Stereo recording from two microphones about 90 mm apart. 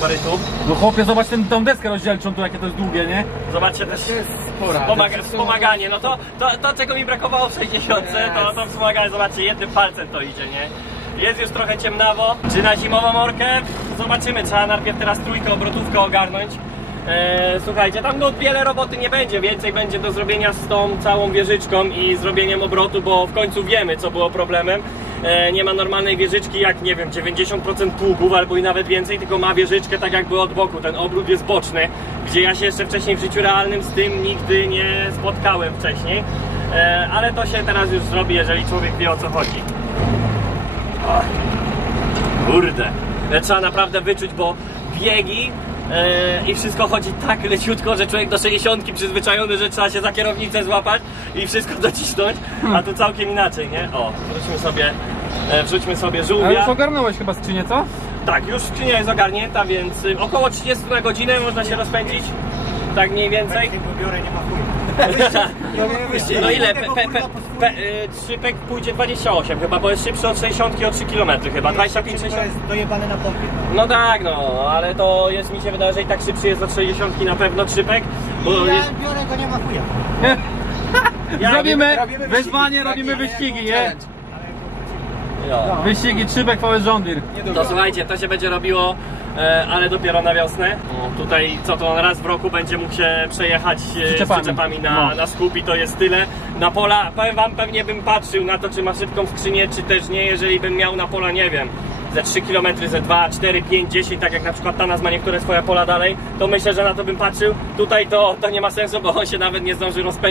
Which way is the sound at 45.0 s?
20° right (ahead or behind).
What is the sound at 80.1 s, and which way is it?
Speech, 15° right (ahead or behind).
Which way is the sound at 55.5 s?
20° right (ahead or behind).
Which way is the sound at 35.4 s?
20° right (ahead or behind).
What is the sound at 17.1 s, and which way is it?
Speech, 30° right (ahead or behind).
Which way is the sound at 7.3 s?
20° left (ahead or behind).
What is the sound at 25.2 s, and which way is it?
Speech, 25° right (ahead or behind).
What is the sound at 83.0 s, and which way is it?
A man's voice, 20° left (ahead or behind).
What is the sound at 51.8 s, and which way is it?
Speech, 20° right (ahead or behind).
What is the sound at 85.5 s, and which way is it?
Speech, 20° right (ahead or behind).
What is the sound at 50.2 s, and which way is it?
Speech, 20° left (ahead or behind).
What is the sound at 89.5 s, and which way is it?
Speech, 25° right (ahead or behind).